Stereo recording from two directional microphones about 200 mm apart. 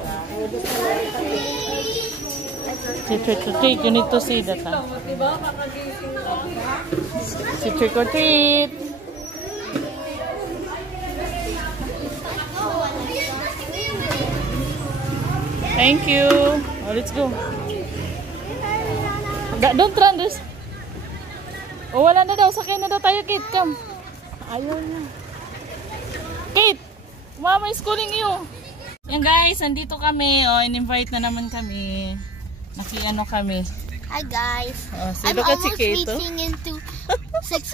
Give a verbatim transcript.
Si Trick or Treat, you need to see that. Huh? Si Trick or Treat. Thank you. Oh, let's go. Don't run this. Oh, wala na daw. Sakay na daw tayo, Kate. Come. Ayaw na. Kate, Mama is calling you. Yan guys, nandito kami. Oh, in-invite na naman kami. Naki-ano kami. Hi guys. Oh, so I'm almost reaching into six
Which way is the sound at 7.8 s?
10° right (ahead or behind).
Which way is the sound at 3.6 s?
20° right (ahead or behind).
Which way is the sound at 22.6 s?
15° right (ahead or behind).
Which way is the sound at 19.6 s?
20° right (ahead or behind).